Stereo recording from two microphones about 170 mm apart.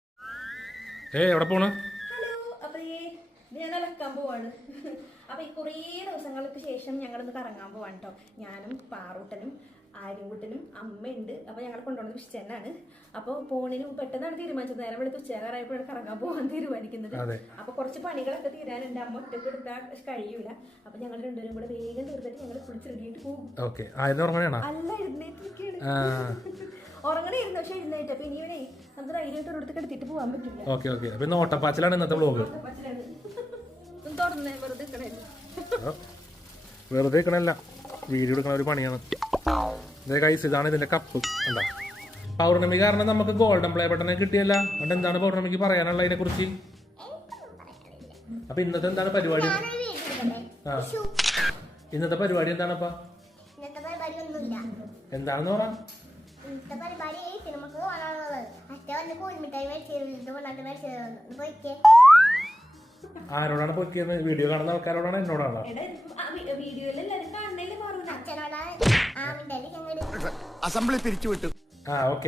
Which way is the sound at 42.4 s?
20° left (ahead or behind).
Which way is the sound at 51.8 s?
20° left (ahead or behind).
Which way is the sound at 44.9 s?
20° left (ahead or behind).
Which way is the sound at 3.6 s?
10° left (ahead or behind).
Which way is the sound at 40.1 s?
20° left (ahead or behind).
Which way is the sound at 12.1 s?
5° left (ahead or behind).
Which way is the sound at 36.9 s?
20° left (ahead or behind).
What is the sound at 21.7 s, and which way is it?
A woman's voice, centre (ahead or behind).